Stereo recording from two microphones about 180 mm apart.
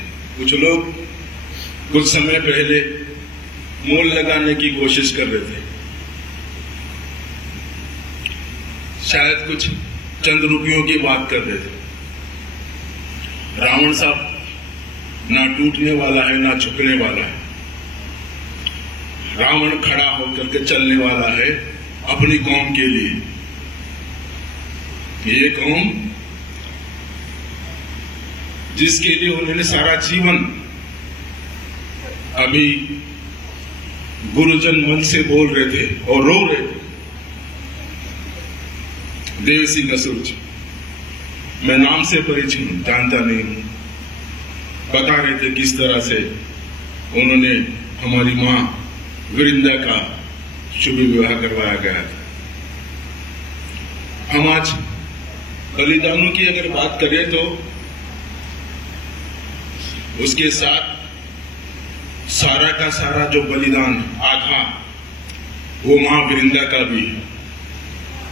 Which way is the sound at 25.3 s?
70° right (ahead or behind).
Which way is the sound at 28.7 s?
65° right (ahead or behind).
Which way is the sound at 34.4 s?
70° right (ahead or behind).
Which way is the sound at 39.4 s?
65° right (ahead or behind).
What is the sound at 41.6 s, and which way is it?
A man's voice, 65° right (ahead or behind).